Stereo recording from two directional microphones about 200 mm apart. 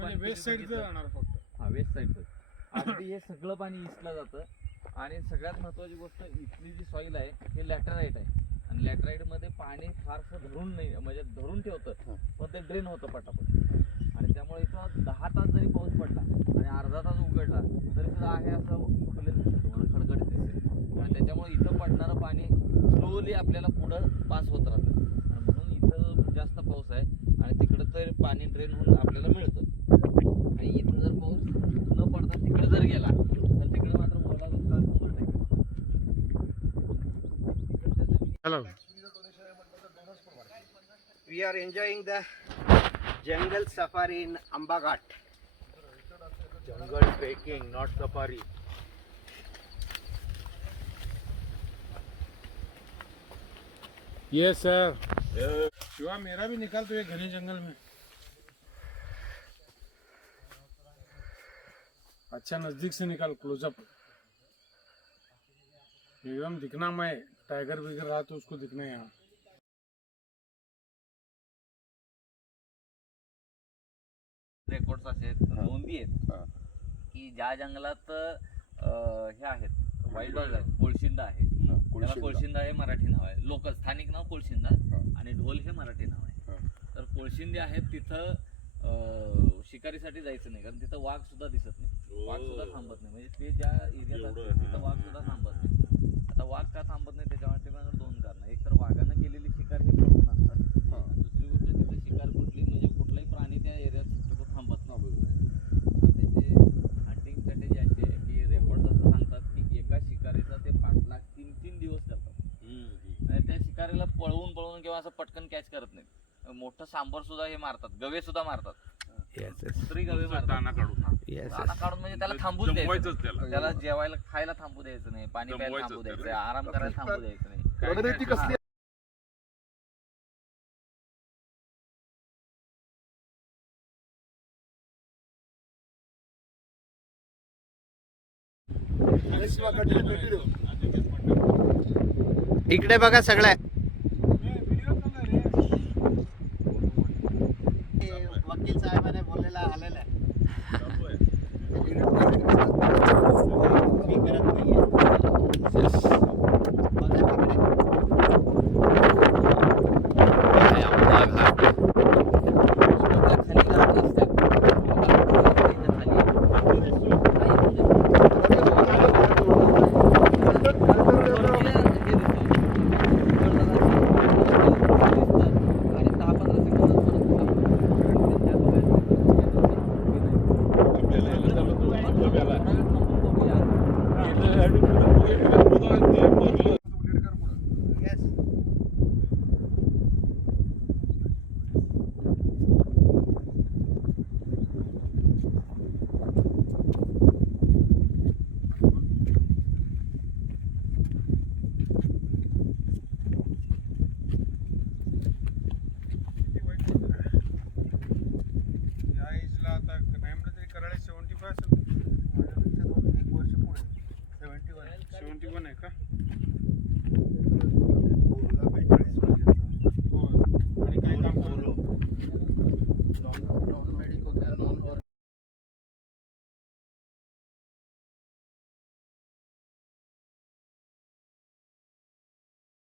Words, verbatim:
Waste साईडचं जाणार फक्त. हा वेस्ट साईडचं अगदी हे सगळं पाणी ईस्टला जातं. आणि सगळ्यात महत्वाची गोष्ट इथली जी सॉईल आहे हे लॅटराईट आहे आणि लॅटराईट मध्ये पाणी फारसं धरून नाही म्हणजे धरून ठेवतं पण ते ड्रेन होतं पटापट आणि त्यामुळे इथं दहा तास जरी पाऊस पडला आणि अर्धा तास उघडला तरी सुद्धा आहे असं फुटलेलं दिसतं तुम्हाला खडखडीत दिसेल आणि त्याच्यामुळे इथं पडणारं पाणी स्लोली आपल्याला पुढं पास होत राहतं आणि म्हणून इथं जास्त पाऊस आहे आणि तिकडं तर पाणी ड्रेन होऊन आपल्याला मिळतं. आणि इथं जर पाऊस न पडता तिकडे जर गेला तर तिकडे मात्र मोठा दुष्काळ शंभर टक्के. Hello. We are enjoying the jungle safari in Amba Ghat. Jungle trekking, not safari. Yes sir. Shiva मेरा भी निकाल तो ये घने जंगल में. अच्छा नजदीक से निकाल क्लोजअप एकदम दिखना. मैं टाइगर बिगर रहा तो उसको दिखना है यहाँ. रेकॉर्ड्स असे आहेत नोंदी आहेत की ज्या जंगलात हे आहेत वाईल्ड डॉग आहेत कोळशिंदा आहे त्याला कोळशिंदा हे मराठी नाव आहे लोकल स्थानिक नाव कोळशिंदा आणि ढोल हे मराठी नाव आहे. तर कोळशिंदे आहेत तिथं शिकारीसाठी जायचं नाही कारण तिथं वाघ सुद्धा दिसत नाही वाघ सुद्धा थांबत नाही म्हणजे ते ज्या एरियात तिथं वाघ सुद्धा थांबत नाही. आता वाघ का थांबत नाही त्याच्यामध्ये दोन कारण एक तर वाघानं केलेली शिकार हे प्रमुख असतात आणि दुसरी गोष्ट तिथे शिकार कुठली म्हणजे कुठलाही प्राणी त्या एरियात शक्यतो थांबत नाही. त्याचे हंटिंग स्ट्रॅटेजी अशी आहे की रेकॉर्ड असं सांगतात की एका शिकारीचा ते पाच लाख तीन तीन दिवस करतात आणि त्या शिकारीला पळवून पळवून किंवा असं पटकन कॅच करत नाही. मोठं सांबर सुद्धा हे मारतात गवे सुद्धा मारतात स्त्री गवे मारतात दाना काढून म्हणजे त्याला थांबून द्यायचं त्याला जेवायला खायला थांबू द्यायचं नाही पाणी प्यायला थांबू द्यायचं आराम करायला थांबू द्यायचं नाही. इकडे बघा सगळ्या वकील साहेबांनी बोललेला आलेला आहे मी करत नाहीये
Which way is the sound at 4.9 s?
15° left (ahead or behind).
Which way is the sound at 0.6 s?
20° right (ahead or behind).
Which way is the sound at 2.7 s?
20° right (ahead or behind).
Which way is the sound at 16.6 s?
5° left (ahead or behind).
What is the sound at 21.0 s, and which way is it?
Speech, 20° right (ahead or behind).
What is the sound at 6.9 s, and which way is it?
Speech, 25° left (ahead or behind).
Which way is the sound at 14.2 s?
20° left (ahead or behind).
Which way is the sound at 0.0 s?
20° right (ahead or behind).